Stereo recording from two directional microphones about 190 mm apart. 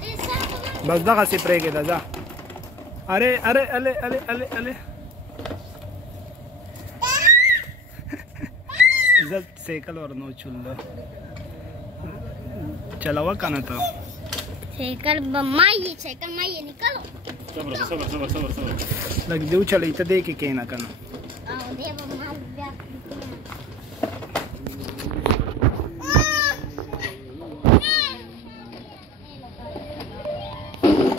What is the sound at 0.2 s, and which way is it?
Children playing, 35° right (ahead or behind).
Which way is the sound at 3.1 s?
15° right (ahead or behind).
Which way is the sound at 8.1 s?
5° right (ahead or behind).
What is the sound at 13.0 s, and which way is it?
Speech, 5° right (ahead or behind).